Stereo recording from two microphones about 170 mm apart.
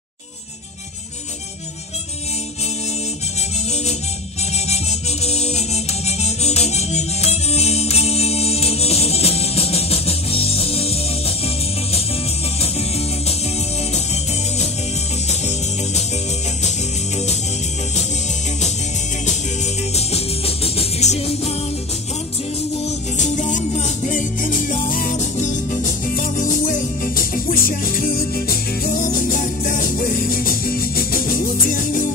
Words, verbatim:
Wish I could go back that way.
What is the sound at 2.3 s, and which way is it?
Music, 40° left (ahead or behind).